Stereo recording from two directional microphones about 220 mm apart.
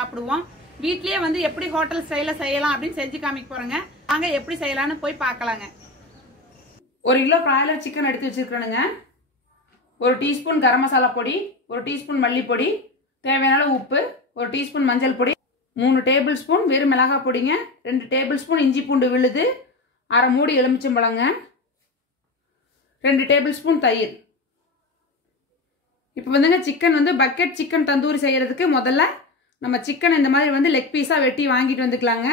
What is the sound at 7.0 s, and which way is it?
A woman's voice, 55° left (ahead or behind).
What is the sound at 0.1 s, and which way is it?
A woman's voice, 5° right (ahead or behind).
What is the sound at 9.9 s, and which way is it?
A woman's voice, 55° left (ahead or behind).